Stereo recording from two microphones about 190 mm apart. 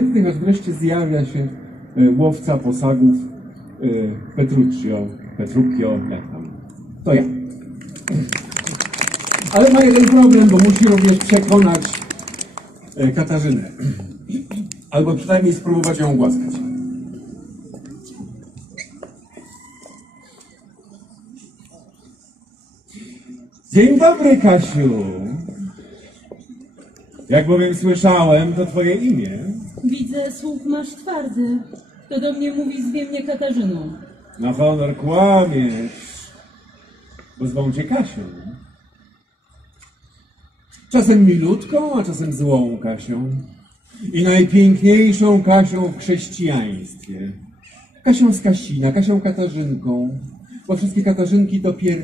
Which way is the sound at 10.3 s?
45° right (ahead or behind).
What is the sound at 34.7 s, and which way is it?
Speech, 30° right (ahead or behind).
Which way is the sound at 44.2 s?
30° right (ahead or behind).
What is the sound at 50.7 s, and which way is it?
Speech, 30° right (ahead or behind).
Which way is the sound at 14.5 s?
5° right (ahead or behind).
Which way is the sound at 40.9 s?
30° right (ahead or behind).